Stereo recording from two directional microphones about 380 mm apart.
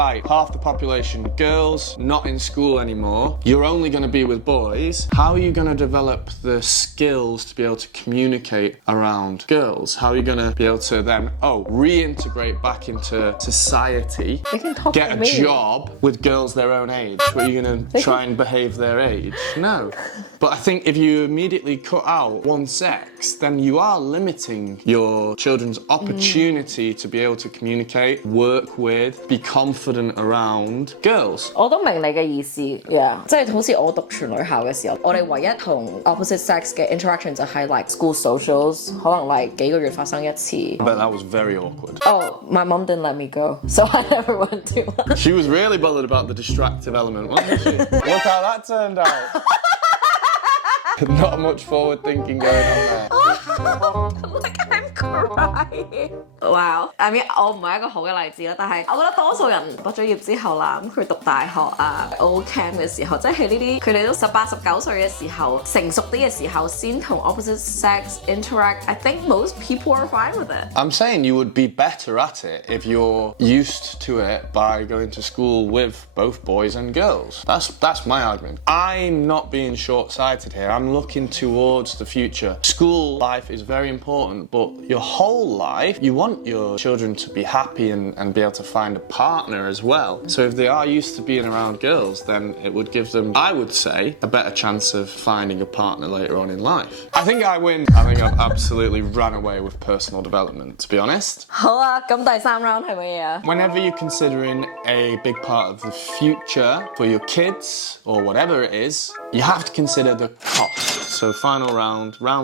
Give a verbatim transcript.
Right, half the population, girls not in school anymore. You're only going to be with boys. How are you going to develop the skills to be able to communicate around girls? How are you going to be able to then, oh, reintegrate back into society, get a me. job with girls their own age? Were you going to try and behave their age? No. But I think if you immediately cut out one sex, then you are limiting your children's opportunity mm. to be able to communicate, work with, be confident around girls. 我都明你嘅意思 ，yeah， 即係好似我讀全女校嘅時候，我哋唯一同 opposite sex 嘅 interaction 就係 like school socials， 可能 like 幾個月發生一次。But that was very awkward. Oh, my mom didn't let me go, so I never went to. She was really bothered about the distractive element, wasn't she? Look how that turned out. Not much forward thinking going on there. Look, I'm crying. Wow. I mean, 我唔係一個好嘅例子啦，但係我覺得多數人畢咗業之後啦，咁佢讀大學啊 ，O Camp 嘅時候，即係呢啲佢哋都十八、十九歲嘅時候，成熟啲嘅時候，先同 opposite sex interact. I think most people are fine with it. I'm saying you would be better at it if you're used to it by going to school with both boys and girls. That's that's my argument. I'm not being short-sighted here. I'm looking towards the future. School life is very important, but your whole life, you want your children to be happy and, and be able to find a partner as well. So if they are used to being around girls, then it would give them, I would say, a better chance of finding a partner later on in life. I think I win. I think I've absolutely run away with personal development, to be honest. 好啊，咁第三 round 係乜嘢啊? Whenever you're considering a big part of the future for your kids or whatever it is, you have to consider the cost. So final round, round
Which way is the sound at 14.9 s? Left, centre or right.
Right.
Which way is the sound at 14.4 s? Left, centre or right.
Centre.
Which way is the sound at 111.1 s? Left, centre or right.
Right.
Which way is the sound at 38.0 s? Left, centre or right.
Centre.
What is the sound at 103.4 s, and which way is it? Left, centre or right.
Speech, right.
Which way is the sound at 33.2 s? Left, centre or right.
Left.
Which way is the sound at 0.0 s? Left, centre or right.
Right.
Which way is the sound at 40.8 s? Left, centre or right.
Right.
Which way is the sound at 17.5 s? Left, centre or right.
Right.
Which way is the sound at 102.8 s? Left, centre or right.
Centre.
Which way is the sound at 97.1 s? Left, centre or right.
Right.